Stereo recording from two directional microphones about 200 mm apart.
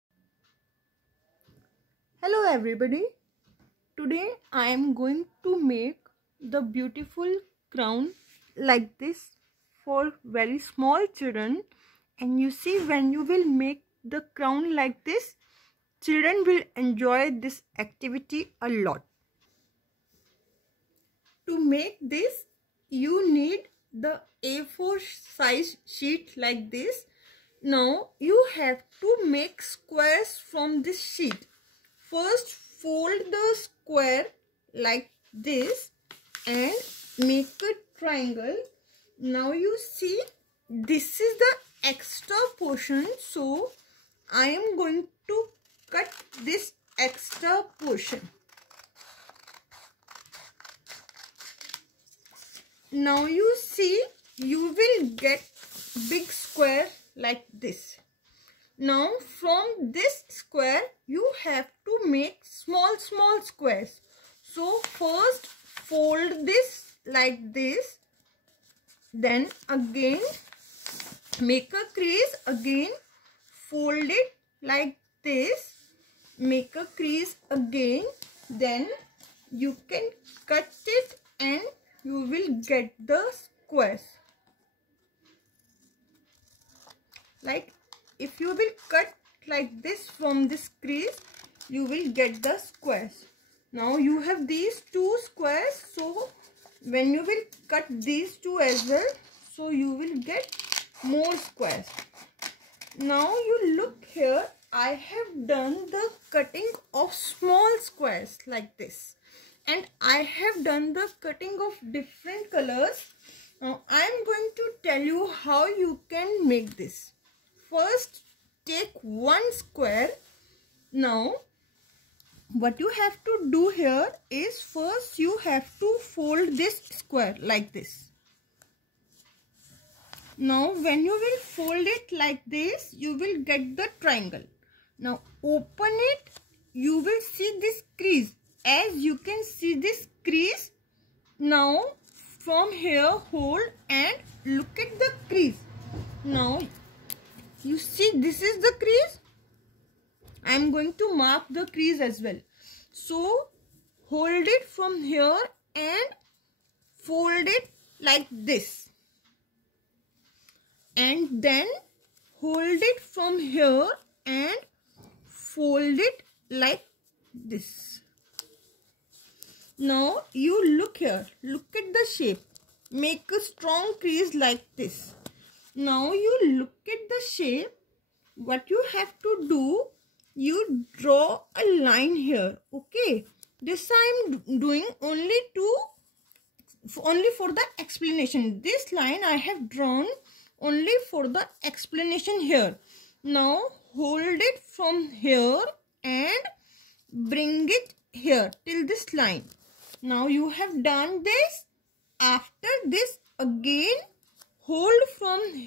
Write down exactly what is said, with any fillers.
Hello everybody, today I am going to make the beautiful crown like this for very small children. And you see, when you will make the crown like this, children will enjoy this activity a lot. To make this, you need the A four size sheet like this. Now you have to make squares from this sheet. First, fold the square like this and make a triangle. Now you see, this is the extra portion, so I am going to cut this extra portion. Now you see, you will get big square like this. Now from this square you have to make small small squares. So first fold this like this, then again make a crease, again fold it like this, make a crease again, then you can cut it and you will get the squares. Like if you will cut like this from this crease, you will get the squares. Now you have these two squares, so when you will cut these two as well, so you will get more squares. Now you look here, I have done the cutting of small squares like this, and I have done the cutting of different colors. Now I am going to tell you how you can make this. First, take one square. Now, what you have to do here is, first you have to fold this square like this. Now, when you will fold it like this, you will get the triangle. Now, open it. You will see this crease. As you can see this crease. Now, from here, hold and look at the crease. Now, you see, this is the crease. I am going to mark the crease as well. So, hold it from here and fold it like this. And then hold it from here and fold it like this. Now, you look here. Look at the shape. Make a strong crease like this. Now you look at the shape. What you have to do, you draw a line here. Okay, this I am doing only to only for the explanation. This line I have drawn only for the explanation here. Now hold it from here and bring it here till this line. Now you have done this. After this, again hold from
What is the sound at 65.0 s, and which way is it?
A woman's voice, 60° left (ahead or behind).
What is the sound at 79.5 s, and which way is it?
Speech, 50° left (ahead or behind).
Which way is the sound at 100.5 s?
20° left (ahead or behind).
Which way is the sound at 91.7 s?
40° left (ahead or behind).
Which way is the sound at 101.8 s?
15° left (ahead or behind).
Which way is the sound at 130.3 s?
45° left (ahead or behind).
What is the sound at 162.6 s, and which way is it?
Speech, 45° left (ahead or behind).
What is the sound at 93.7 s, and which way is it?
Speech, 50° left (ahead or behind).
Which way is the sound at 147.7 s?
50° left (ahead or behind).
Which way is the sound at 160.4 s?
40° left (ahead or behind).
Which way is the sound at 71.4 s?
55° left (ahead or behind).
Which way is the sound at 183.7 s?
40° left (ahead or behind).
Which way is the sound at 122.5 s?
45° left (ahead or behind).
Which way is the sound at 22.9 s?
55° left (ahead or behind).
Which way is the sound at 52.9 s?
50° left (ahead or behind).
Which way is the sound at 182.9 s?
40° left (ahead or behind).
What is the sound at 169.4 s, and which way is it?
A woman's voice, 45° left (ahead or behind).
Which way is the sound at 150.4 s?
55° left (ahead or behind).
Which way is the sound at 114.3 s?
50° left (ahead or behind).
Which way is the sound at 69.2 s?
55° left (ahead or behind).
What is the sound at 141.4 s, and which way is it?
Speech, 45° left (ahead or behind).